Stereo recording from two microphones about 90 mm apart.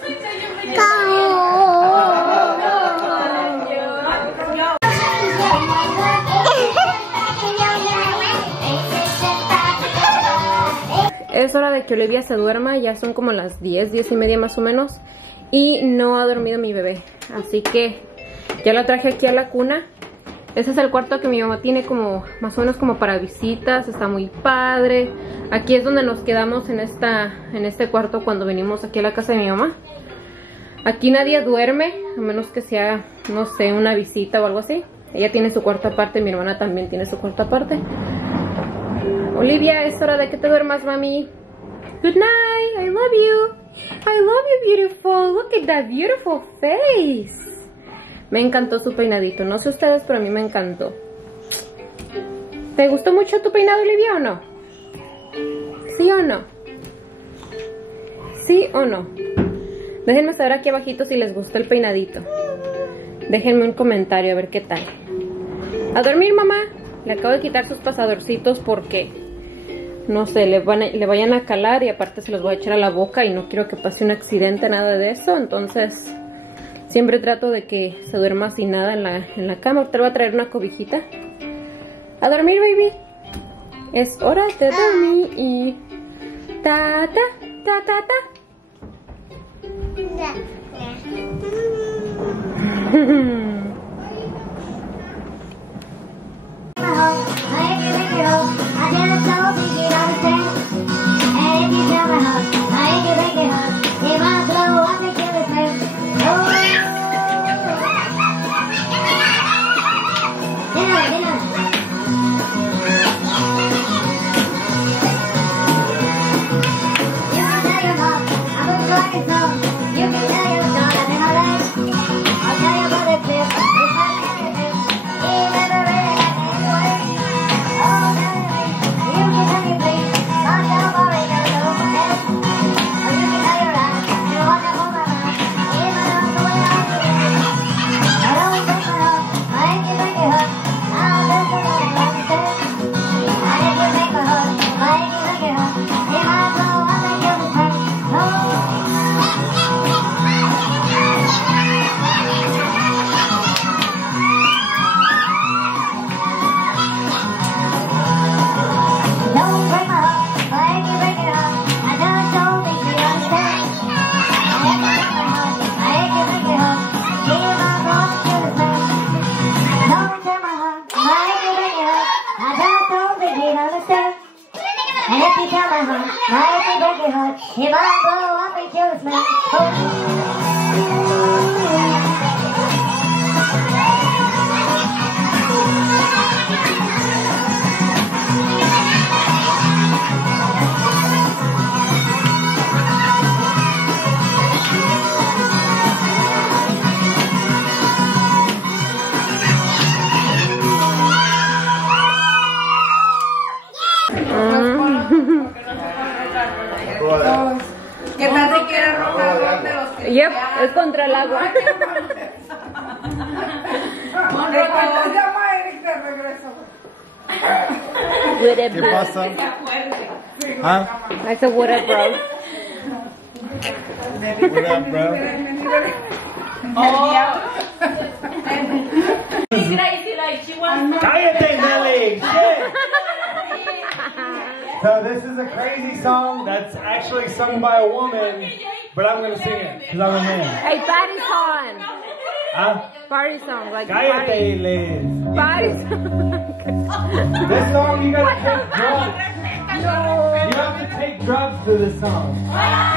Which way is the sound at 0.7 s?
15° left (ahead or behind).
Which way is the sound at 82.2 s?
30° right (ahead or behind).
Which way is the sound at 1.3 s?
15° right (ahead or behind).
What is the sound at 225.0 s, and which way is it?
A man's voice, 20° right (ahead or behind).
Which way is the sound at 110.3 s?
20° right (ahead or behind).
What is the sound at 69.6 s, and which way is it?
Speech, 20° right (ahead or behind).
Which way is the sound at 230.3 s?
20° left (ahead or behind).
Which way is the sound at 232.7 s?
15° right (ahead or behind).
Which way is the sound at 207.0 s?
20° right (ahead or behind).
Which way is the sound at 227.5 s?
20° right (ahead or behind).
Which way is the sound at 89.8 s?
20° right (ahead or behind).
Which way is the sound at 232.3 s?
20° right (ahead or behind).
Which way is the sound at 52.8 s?
20° right (ahead or behind).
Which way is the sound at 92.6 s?
25° right (ahead or behind).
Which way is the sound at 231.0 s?
20° right (ahead or behind).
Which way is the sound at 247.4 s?
20° right (ahead or behind).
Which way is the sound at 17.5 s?
20° right (ahead or behind).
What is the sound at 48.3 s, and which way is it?
A woman's voice, 25° right (ahead or behind).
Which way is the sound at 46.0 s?
25° right (ahead or behind).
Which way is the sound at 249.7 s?
20° right (ahead or behind).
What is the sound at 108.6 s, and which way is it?
Music, 15° left (ahead or behind).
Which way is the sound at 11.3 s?
25° right (ahead or behind).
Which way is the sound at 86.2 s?
25° right (ahead or behind).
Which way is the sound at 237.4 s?
25° right (ahead or behind).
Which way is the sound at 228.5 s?
20° right (ahead or behind).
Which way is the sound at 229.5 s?
20° left (ahead or behind).